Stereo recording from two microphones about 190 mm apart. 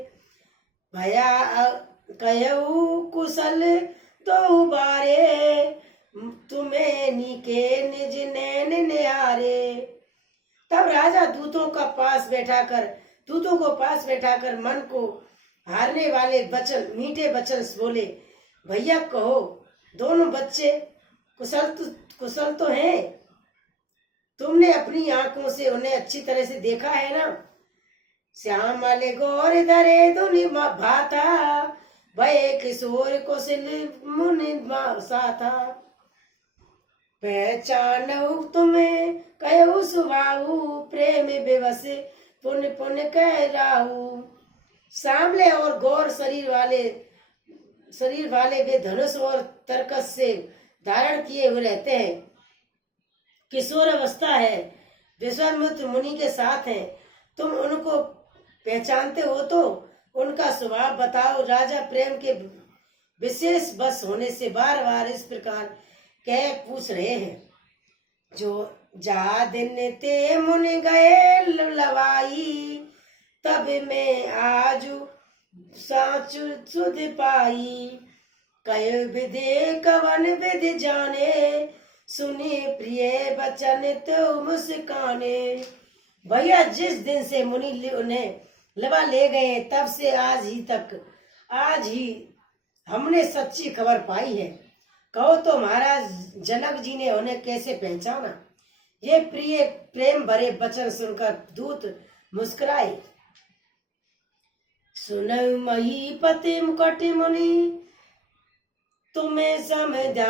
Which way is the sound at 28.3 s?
35° right (ahead or behind).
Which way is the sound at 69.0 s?
35° right (ahead or behind).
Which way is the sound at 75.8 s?
35° right (ahead or behind).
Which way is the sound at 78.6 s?
35° right (ahead or behind).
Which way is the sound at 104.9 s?
40° right (ahead or behind).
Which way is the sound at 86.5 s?
35° right (ahead or behind).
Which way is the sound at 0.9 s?
35° right (ahead or behind).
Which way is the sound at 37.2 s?
35° right (ahead or behind).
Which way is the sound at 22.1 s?
35° right (ahead or behind).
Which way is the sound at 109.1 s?
35° right (ahead or behind).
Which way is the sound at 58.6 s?
35° right (ahead or behind).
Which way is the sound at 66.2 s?
35° right (ahead or behind).